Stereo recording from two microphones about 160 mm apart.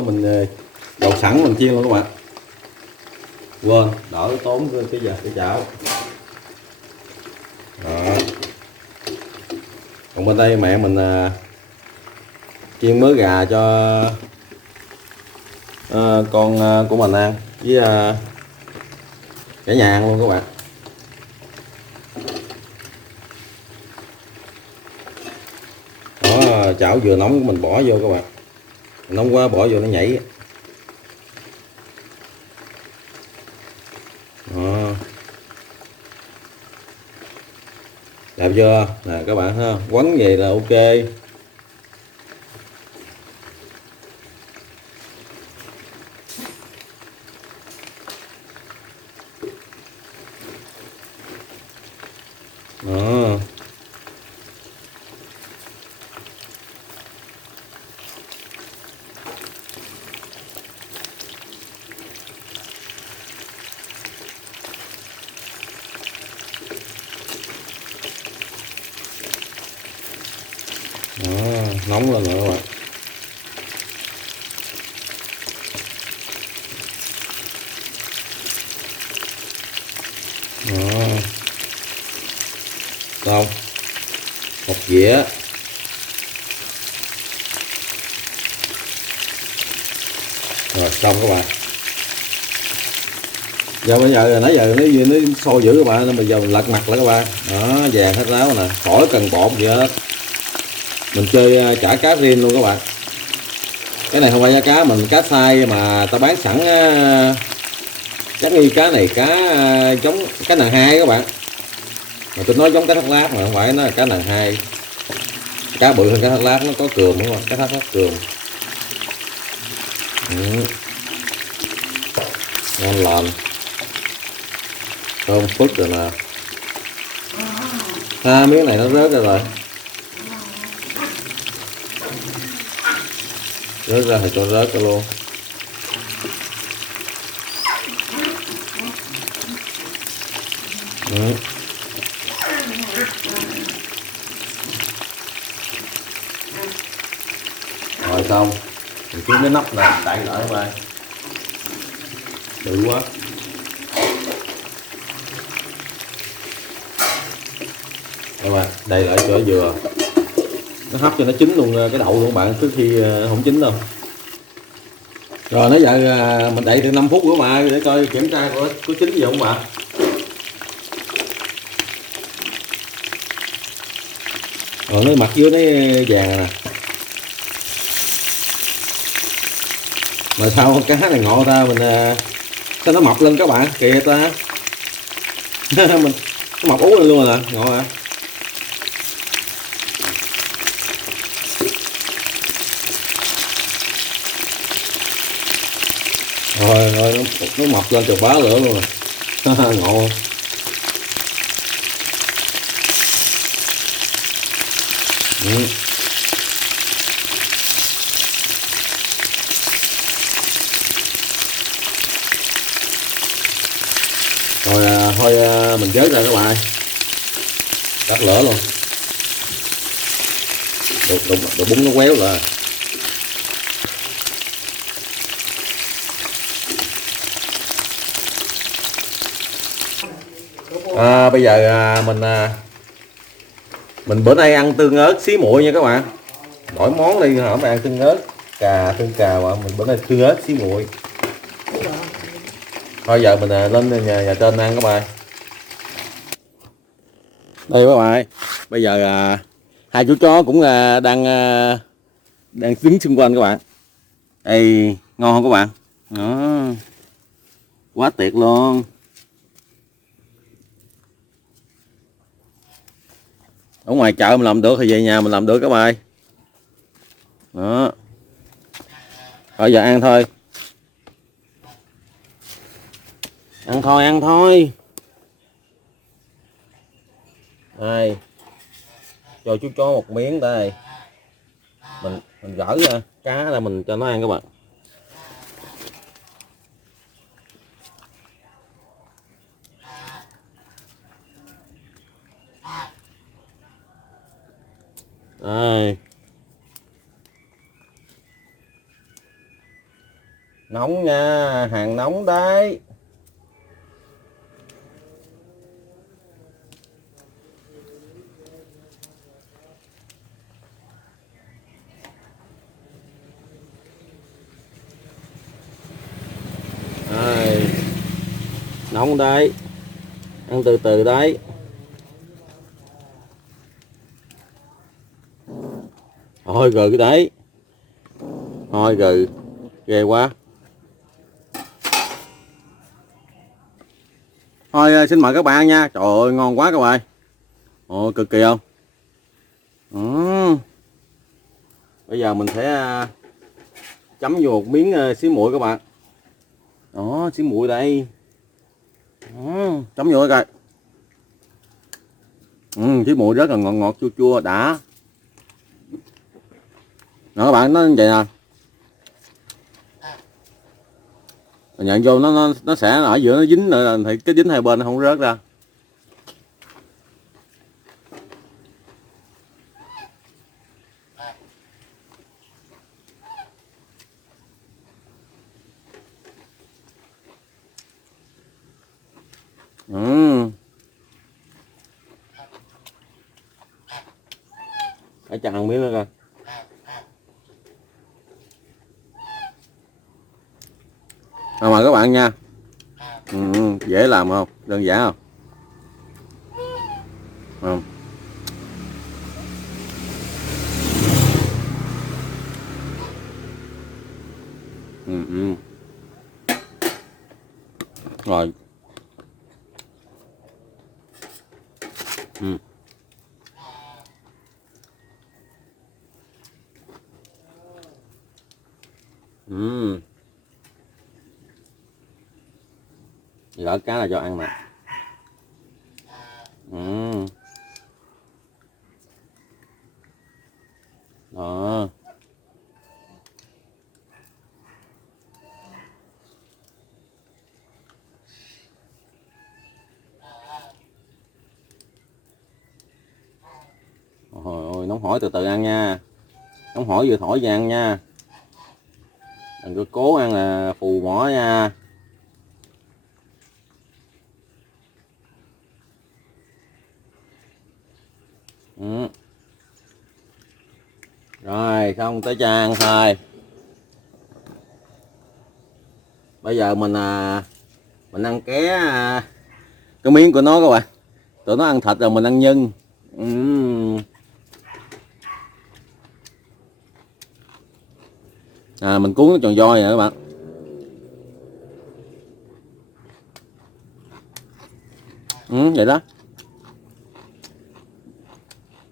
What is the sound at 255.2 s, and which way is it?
Speech, 5° left (ahead or behind).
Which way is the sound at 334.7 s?
20° right (ahead or behind).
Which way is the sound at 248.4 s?
25° right (ahead or behind).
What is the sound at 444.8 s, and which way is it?
Speech, 30° right (ahead or behind).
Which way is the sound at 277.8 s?
50° right (ahead or behind).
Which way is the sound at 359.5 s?
25° right (ahead or behind).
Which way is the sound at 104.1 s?
35° right (ahead or behind).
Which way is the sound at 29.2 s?
50° right (ahead or behind).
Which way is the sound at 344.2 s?
Centre (ahead or behind).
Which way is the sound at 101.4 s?
40° right (ahead or behind).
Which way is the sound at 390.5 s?
15° right (ahead or behind).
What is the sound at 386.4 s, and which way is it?
Fowl, 55° left (ahead or behind).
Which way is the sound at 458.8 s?
30° right (ahead or behind).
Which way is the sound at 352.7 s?
20° right (ahead or behind).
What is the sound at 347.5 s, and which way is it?
Speech, centre (ahead or behind).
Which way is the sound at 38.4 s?
50° right (ahead or behind).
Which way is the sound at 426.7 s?
25° right (ahead or behind).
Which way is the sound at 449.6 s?
30° right (ahead or behind).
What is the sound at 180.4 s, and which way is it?
Speech, 40° right (ahead or behind).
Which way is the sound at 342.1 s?
5° right (ahead or behind).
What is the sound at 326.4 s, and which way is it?
Speech, 35° right (ahead or behind).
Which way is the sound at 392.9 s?
50° left (ahead or behind).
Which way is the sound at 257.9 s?
10° left (ahead or behind).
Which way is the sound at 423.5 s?
30° right (ahead or behind).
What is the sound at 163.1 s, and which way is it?
Speech, 30° right (ahead or behind).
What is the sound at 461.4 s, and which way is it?
Speech, 30° right (ahead or behind).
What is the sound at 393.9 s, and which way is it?
Speech, 20° right (ahead or behind).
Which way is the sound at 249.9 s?
30° left (ahead or behind).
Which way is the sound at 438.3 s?
70° right (ahead or behind).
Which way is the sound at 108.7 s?
40° right (ahead or behind).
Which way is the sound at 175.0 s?
45° right (ahead or behind).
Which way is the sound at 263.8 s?
5° left (ahead or behind).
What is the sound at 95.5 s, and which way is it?
Speech, 45° right (ahead or behind).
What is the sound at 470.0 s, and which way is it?
Speech, 25° right (ahead or behind).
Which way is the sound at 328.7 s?
30° right (ahead or behind).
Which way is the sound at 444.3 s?
30° right (ahead or behind).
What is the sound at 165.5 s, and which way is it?
Speech, 35° right (ahead or behind).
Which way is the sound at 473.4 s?
5° right (ahead or behind).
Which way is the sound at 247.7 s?
30° right (ahead or behind).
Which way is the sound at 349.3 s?
Centre (ahead or behind).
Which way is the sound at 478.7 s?
30° right (ahead or behind).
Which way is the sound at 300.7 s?
35° right (ahead or behind).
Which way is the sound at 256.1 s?
5° left (ahead or behind).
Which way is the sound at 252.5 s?
55° left (ahead or behind).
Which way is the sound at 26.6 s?
55° right (ahead or behind).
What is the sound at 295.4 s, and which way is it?
Speech, 35° right (ahead or behind).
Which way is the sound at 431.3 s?
30° right (ahead or behind).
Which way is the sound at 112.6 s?
40° right (ahead or behind).